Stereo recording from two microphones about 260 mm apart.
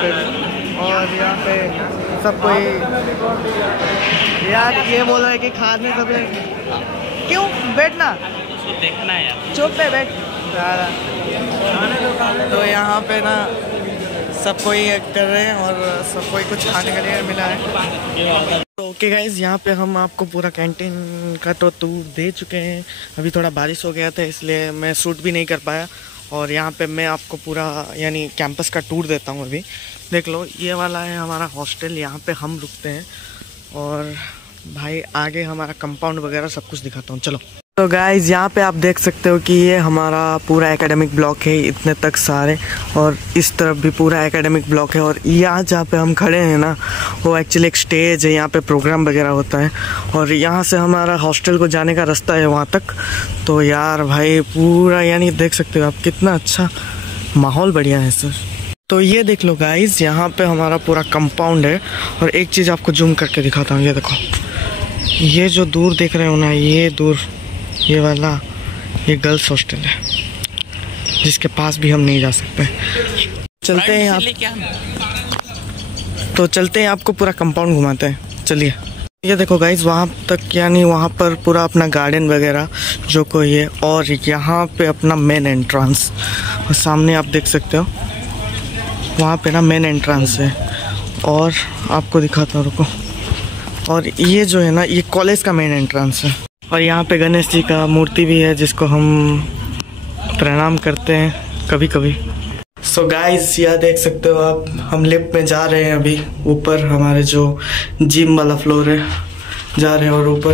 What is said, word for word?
और यहाँ पे सब कोई यार ये बोल रहा है कि खाने सब क्यों बैठना देखना है यार चुप पे बैठ तो यहाँ पे ना सब कोई कर रहे हैं और सब कोई कुछ खाने के लिए मिला है। तो ओके गाइज यहाँ पे हम आपको पूरा कैंटीन का तो टूर दे चुके हैं। अभी थोड़ा बारिश हो गया था इसलिए मैं शूट भी नहीं कर पाया और यहाँ पे मैं आपको पूरा यानी कैंपस का टूर देता हूँ। अभी देख लो ये वाला है हमारा हॉस्टल, यहाँ पे हम रुकते हैं और भाई आगे हमारा कंपाउंड वगैरह सब कुछ दिखाता हूँ चलो। तो गाइज यहाँ पे आप देख सकते हो कि ये हमारा पूरा एकेडमिक ब्लॉक है इतने तक सारे और इस तरफ भी पूरा एकेडमिक ब्लॉक है और यहाँ जहाँ पे हम खड़े हैं ना वो एक्चुअली एक स्टेज है, यहाँ पे प्रोग्राम वगैरह होता है और यहाँ से हमारा हॉस्टल को जाने का रास्ता है वहाँ तक। तो यार भाई पूरा यानी देख सकते हो आप कितना अच्छा माहौल बढ़िया है सर। तो ये देख लो गाइज यहाँ पे हमारा पूरा कंपाउंड है और एक चीज़ आपको जूम करके दिखाता हूँ। ये देखो ये जो दूर देख रहे हो ना ये दूर ये वाला ये गर्ल्स हॉस्टल है जिसके पास भी हम नहीं जा सकते। चलते हैं आप तो चलते हैं आपको पूरा कंपाउंड घुमाते हैं चलिए। ये देखो गाइज वहाँ तक यानी वहाँ पर पूरा अपना गार्डन वगैरह जो कोई है और यहाँ पे अपना मेन एंट्रेंस और सामने आप देख सकते हो वहाँ पे ना मेन एंट्रेंस है और आपको दिखाता हूँ रुको। और ये जो है ना ये कॉलेज का मेन एंट्रेंस है और यहाँ पे गणेश जी का मूर्ति भी है जिसको हम प्रणाम करते हैं कभी कभी। सो गाइस यह देख सकते हो आप हम लिफ्ट में जा रहे हैं अभी ऊपर हमारे जो जिम वाला फ्लोर है जा रहे हैं और ऊपर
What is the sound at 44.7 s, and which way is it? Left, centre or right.
Speech, left.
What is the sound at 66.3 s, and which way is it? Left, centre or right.
Speech, centre.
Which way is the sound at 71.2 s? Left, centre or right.
Centre.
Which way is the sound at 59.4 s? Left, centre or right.
Left.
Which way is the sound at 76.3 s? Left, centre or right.
Centre.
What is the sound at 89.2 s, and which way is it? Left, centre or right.
Speech, centre.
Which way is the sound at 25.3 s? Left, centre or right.
Centre.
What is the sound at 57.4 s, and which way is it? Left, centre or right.
Speech, centre.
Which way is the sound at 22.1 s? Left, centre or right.
Left.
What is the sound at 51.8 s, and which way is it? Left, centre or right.
Speech, centre.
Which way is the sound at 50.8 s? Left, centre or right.
Left.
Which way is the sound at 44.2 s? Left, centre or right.
Centre.